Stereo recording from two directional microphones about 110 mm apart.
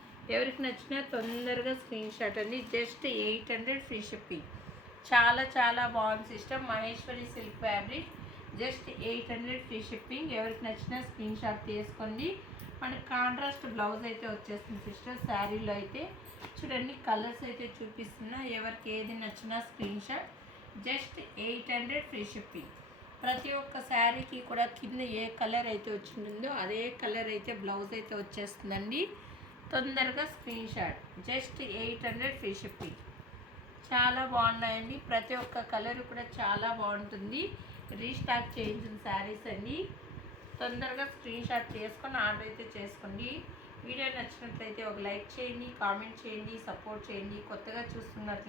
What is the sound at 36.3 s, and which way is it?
A woman's voice, 55° right (ahead or behind).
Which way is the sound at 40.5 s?
5° right (ahead or behind).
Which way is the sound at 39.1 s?
10° left (ahead or behind).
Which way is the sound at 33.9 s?
35° right (ahead or behind).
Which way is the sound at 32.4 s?
25° right (ahead or behind).